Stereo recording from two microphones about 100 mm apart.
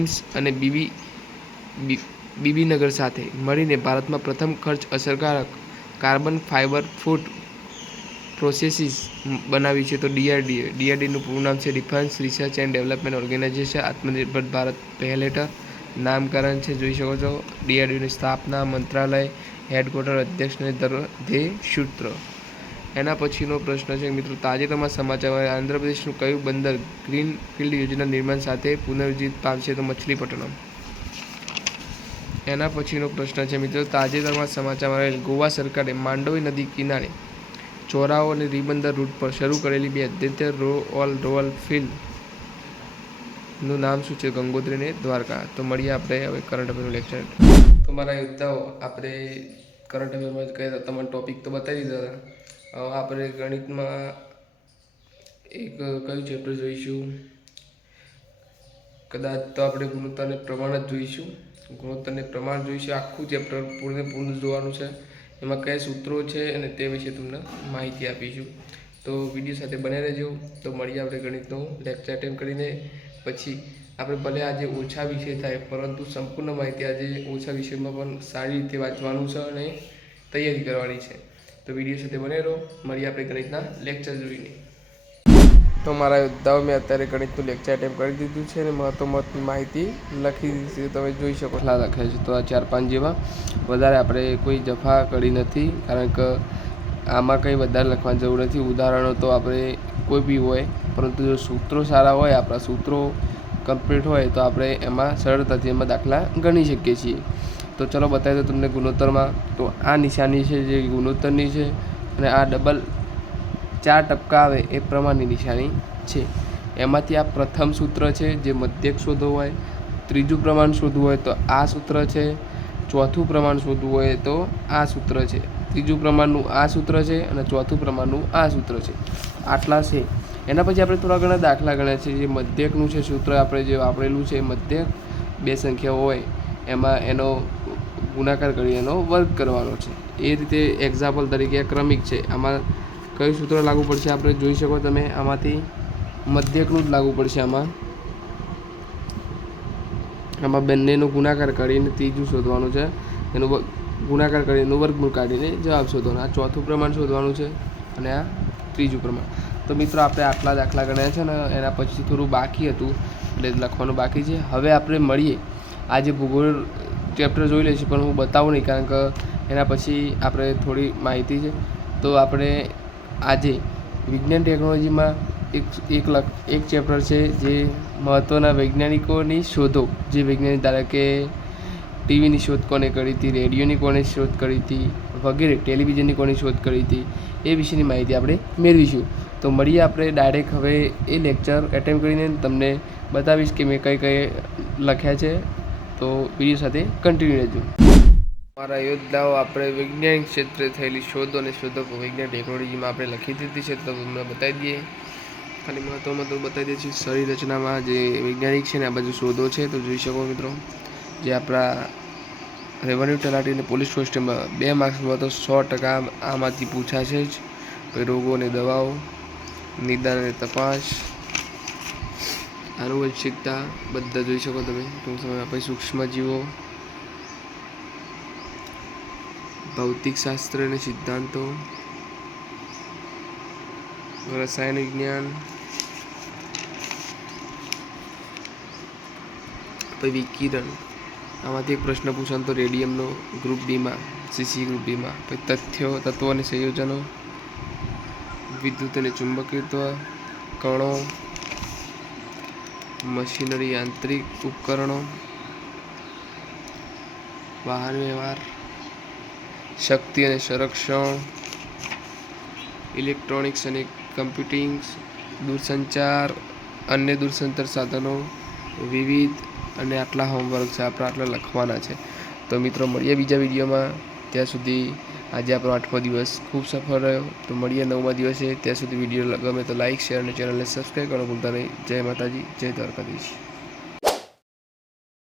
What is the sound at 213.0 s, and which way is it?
Speech, 10° right (ahead or behind).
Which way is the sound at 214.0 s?
20° right (ahead or behind).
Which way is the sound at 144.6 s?
30° left (ahead or behind).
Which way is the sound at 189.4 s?
15° left (ahead or behind).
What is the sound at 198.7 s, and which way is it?
Speech, 25° right (ahead or behind).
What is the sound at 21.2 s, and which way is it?
Speech, 30° right (ahead or behind).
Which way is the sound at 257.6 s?
25° right (ahead or behind).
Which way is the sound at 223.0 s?
Centre (ahead or behind).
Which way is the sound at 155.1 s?
40° left (ahead or behind).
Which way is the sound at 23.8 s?
20° right (ahead or behind).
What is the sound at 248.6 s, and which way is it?
Speech, 35° right (ahead or behind).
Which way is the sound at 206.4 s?
5° right (ahead or behind).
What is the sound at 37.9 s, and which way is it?
Speech, 10° left (ahead or behind).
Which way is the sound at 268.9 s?
20° right (ahead or behind).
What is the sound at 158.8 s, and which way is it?
Speech, 5° left (ahead or behind).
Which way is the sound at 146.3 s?
35° left (ahead or behind).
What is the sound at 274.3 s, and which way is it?
Speech, 50° right (ahead or behind).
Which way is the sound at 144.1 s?
55° left (ahead or behind).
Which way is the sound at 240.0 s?
10° right (ahead or behind).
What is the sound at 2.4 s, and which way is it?
Speech, 5° right (ahead or behind).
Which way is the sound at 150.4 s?
Centre (ahead or behind).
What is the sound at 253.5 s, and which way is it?
Speech, 10° right (ahead or behind).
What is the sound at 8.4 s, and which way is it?
Speech, 10° right (ahead or behind).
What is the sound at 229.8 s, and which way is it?
Speech, 20° right (ahead or behind).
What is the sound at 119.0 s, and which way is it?
A man's voice, 5° left (ahead or behind).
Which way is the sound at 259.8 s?
40° right (ahead or behind).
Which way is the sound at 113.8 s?
25° right (ahead or behind).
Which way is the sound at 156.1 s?
35° left (ahead or behind).